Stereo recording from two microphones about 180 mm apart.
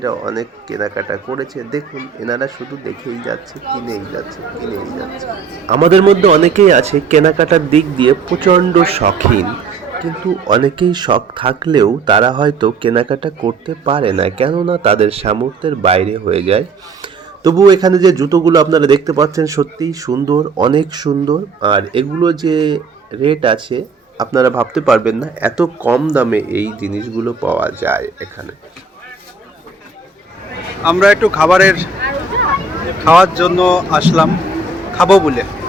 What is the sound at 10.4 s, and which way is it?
Speech, 25° right (ahead or behind).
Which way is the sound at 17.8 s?
20° right (ahead or behind).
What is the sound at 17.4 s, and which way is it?
Speech, 20° right (ahead or behind).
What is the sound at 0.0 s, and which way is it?
Speech, 20° right (ahead or behind).